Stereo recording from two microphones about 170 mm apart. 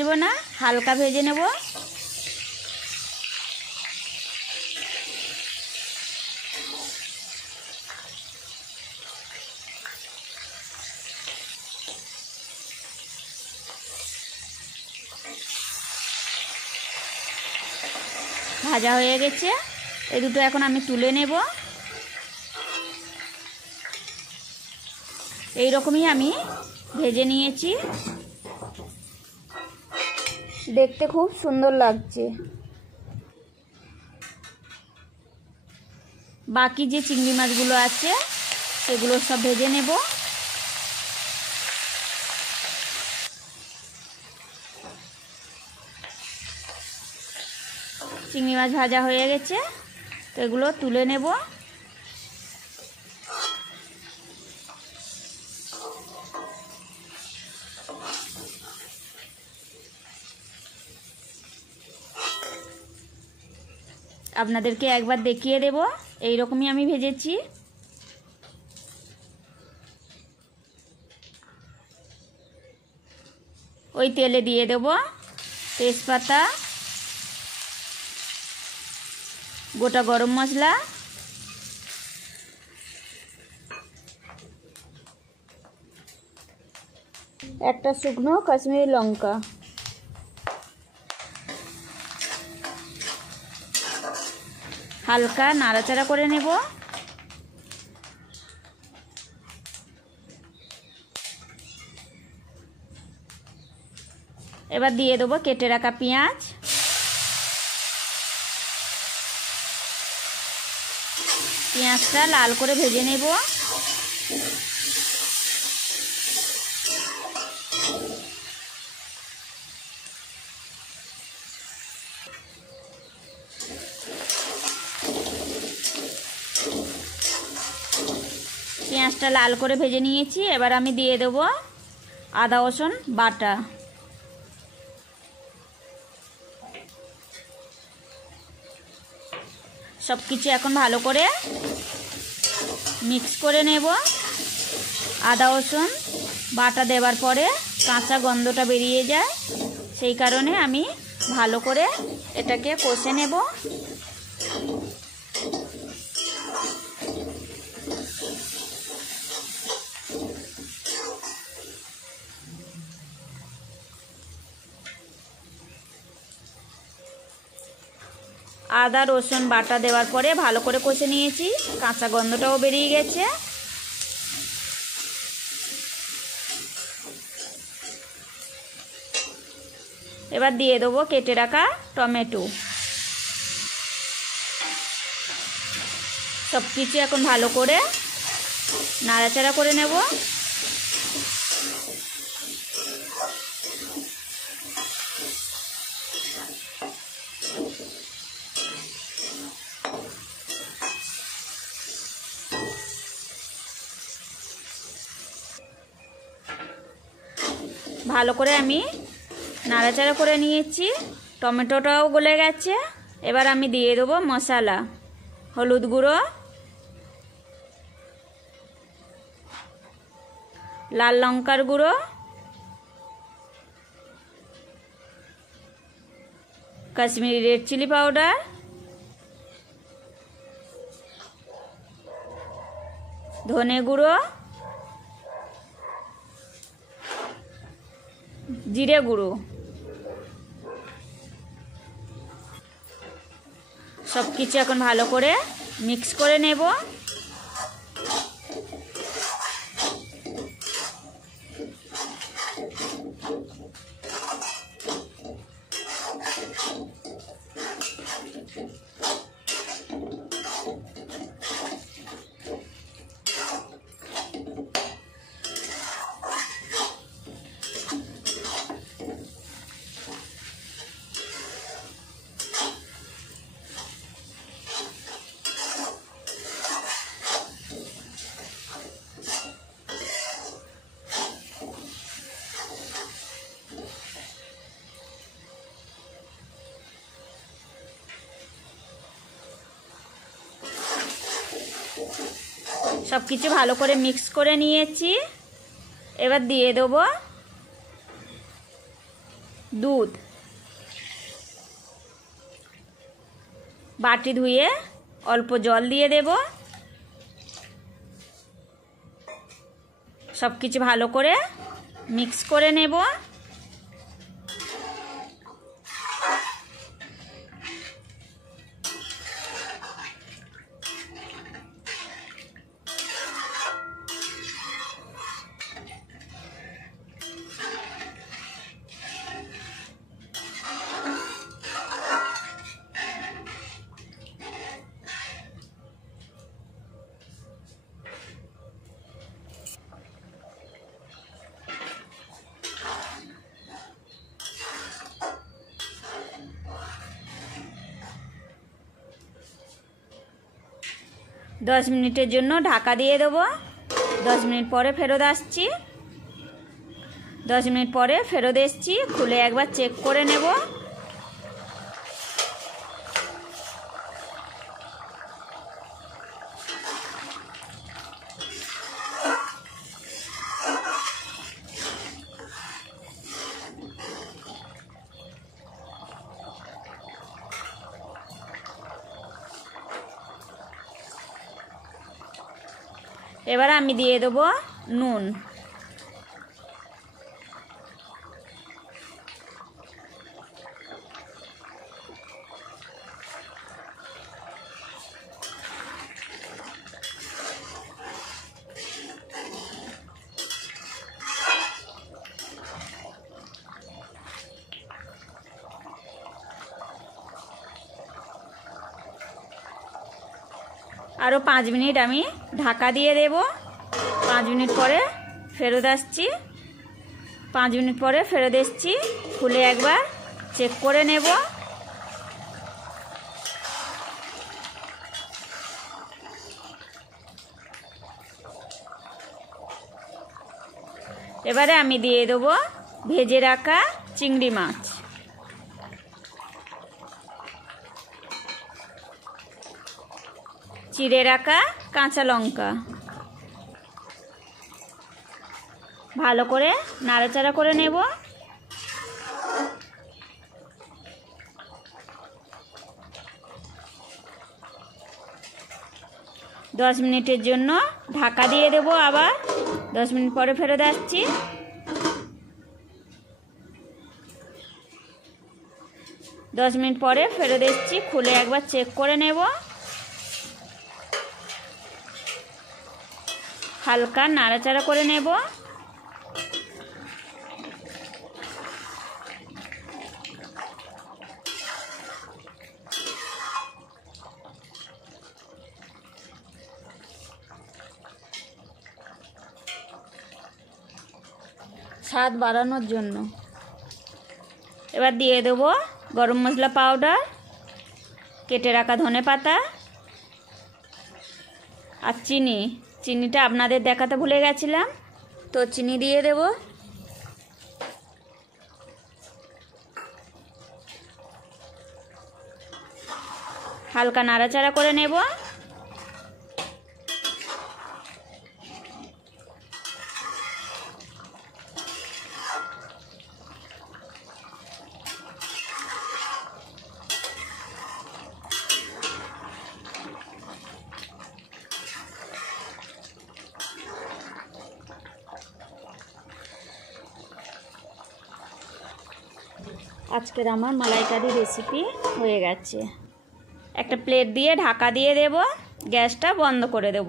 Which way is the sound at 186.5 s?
5° right (ahead or behind).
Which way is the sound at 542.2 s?
40° right (ahead or behind).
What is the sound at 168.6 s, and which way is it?
Speech, 10° right (ahead or behind).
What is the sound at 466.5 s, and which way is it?
A woman's voice, 10° right (ahead or behind).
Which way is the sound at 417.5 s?
5° right (ahead or behind).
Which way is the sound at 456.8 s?
10° right (ahead or behind).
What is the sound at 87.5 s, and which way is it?
A woman's voice, 10° right (ahead or behind).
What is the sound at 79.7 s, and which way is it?
Speech, centre (ahead or behind).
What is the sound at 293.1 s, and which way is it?
A woman's voice, 5° right (ahead or behind).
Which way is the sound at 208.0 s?
5° right (ahead or behind).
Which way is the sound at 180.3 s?
5° right (ahead or behind).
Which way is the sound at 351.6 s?
10° right (ahead or behind).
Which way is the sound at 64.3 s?
10° right (ahead or behind).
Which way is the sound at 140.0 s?
5° right (ahead or behind).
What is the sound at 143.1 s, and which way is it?
A woman's voice, 5° right (ahead or behind).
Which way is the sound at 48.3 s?
10° right (ahead or behind).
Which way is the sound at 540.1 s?
35° right (ahead or behind).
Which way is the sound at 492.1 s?
5° right (ahead or behind).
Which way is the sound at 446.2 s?
10° right (ahead or behind).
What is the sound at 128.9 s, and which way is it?
A woman's voice, 10° right (ahead or behind).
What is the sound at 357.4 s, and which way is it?
A woman's voice, 10° right (ahead or behind).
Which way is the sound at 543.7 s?
5° right (ahead or behind).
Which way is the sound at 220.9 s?
10° right (ahead or behind).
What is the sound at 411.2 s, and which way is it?
Speech, 5° right (ahead or behind).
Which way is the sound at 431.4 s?
5° right (ahead or behind).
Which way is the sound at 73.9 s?
10° right (ahead or behind).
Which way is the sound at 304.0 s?
10° right (ahead or behind).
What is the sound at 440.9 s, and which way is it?
A woman's voice, 10° right (ahead or behind).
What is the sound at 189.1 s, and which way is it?
Stir, 5° right (ahead or behind).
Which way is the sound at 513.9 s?
10° right (ahead or behind).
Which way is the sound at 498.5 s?
10° right (ahead or behind).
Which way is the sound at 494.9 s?
10° right (ahead or behind).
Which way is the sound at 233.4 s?
5° right (ahead or behind).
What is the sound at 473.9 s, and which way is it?
A woman's voice, 10° right (ahead or behind).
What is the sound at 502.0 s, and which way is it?
A woman's voice, 10° right (ahead or behind).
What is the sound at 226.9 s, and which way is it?
A woman's voice, 5° right (ahead or behind).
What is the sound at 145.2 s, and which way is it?
A woman's voice, 10° right (ahead or behind).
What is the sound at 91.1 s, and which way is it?
Music, centre (ahead or behind).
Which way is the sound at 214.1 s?
5° right (ahead or behind).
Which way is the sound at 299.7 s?
10° right (ahead or behind).